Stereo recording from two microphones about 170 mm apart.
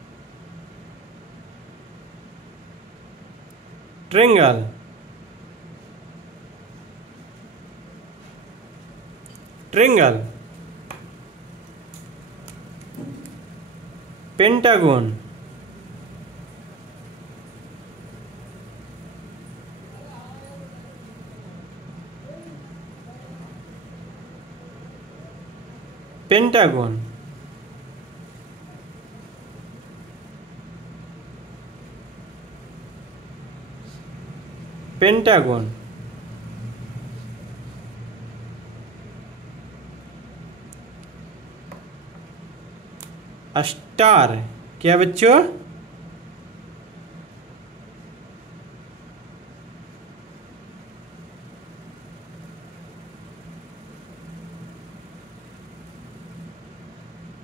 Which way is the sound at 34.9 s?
30° right (ahead or behind).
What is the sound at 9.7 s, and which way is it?
Speech, 45° right (ahead or behind).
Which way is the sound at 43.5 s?
30° right (ahead or behind).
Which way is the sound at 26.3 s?
30° right (ahead or behind).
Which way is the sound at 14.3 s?
30° right (ahead or behind).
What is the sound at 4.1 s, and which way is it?
Speech, 35° right (ahead or behind).